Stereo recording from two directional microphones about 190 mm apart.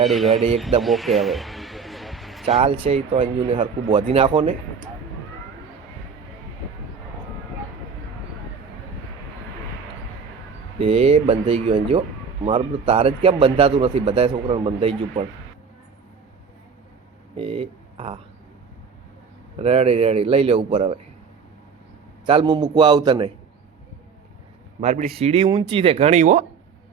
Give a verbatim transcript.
ગાડી ગાડી એકદમ ઓકે. હવે ચાલ છે એ તો એન્જિનને હરખું બોધી નાખો ને. એ બંધાઈ ગયો એન્જો. મારું તારે જ કેમ બંધાતું નથી? બધા છોકરાને બંધાઈ ગયું પણ. એ હા રેડી રેડી લઈ લે ઉપર. હવે ચાલ હું મૂકવા આવતા નહીં. મારી પેલી સીડી ઊંચી છે ઘણી હો.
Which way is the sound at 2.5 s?
30° right (ahead or behind).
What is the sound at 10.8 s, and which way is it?
Speech, 30° right (ahead or behind).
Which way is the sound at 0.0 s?
Centre (ahead or behind).